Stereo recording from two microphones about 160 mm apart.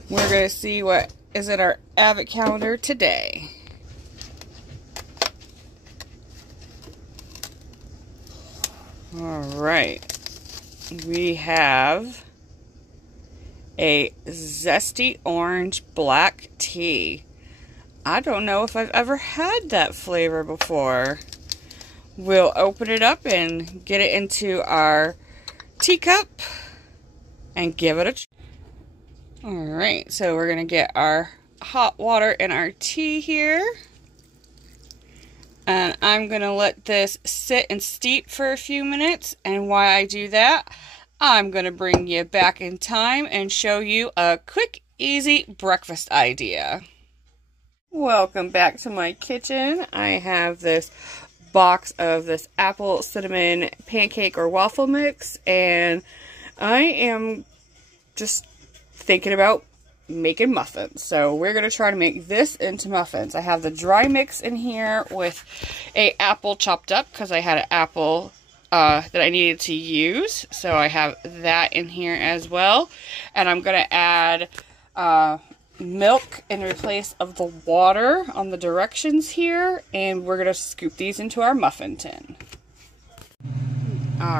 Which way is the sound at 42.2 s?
Centre (ahead or behind).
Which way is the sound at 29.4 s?
5° right (ahead or behind).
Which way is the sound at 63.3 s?
20° right (ahead or behind).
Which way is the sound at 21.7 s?
10° right (ahead or behind).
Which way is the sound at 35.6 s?
5° right (ahead or behind).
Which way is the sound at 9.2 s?
10° right (ahead or behind).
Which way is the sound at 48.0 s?
15° right (ahead or behind).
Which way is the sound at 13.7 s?
15° right (ahead or behind).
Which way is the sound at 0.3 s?
20° right (ahead or behind).